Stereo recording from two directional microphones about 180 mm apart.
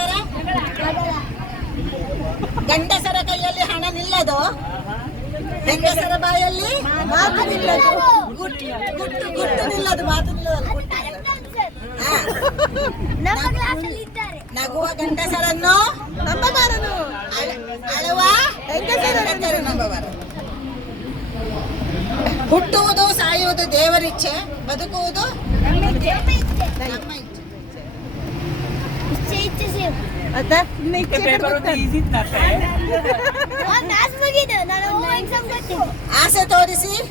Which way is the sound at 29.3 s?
35° left (ahead or behind).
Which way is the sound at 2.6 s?
30° right (ahead or behind).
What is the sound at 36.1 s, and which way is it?
A woman's voice, 30° right (ahead or behind).